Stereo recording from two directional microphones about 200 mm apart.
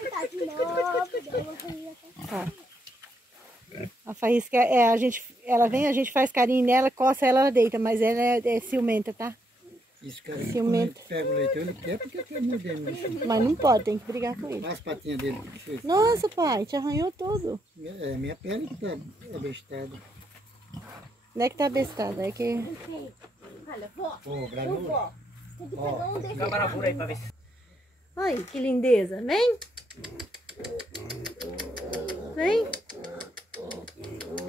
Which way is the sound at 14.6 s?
65° right (ahead or behind).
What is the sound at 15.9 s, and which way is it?
Speech, 15° right (ahead or behind).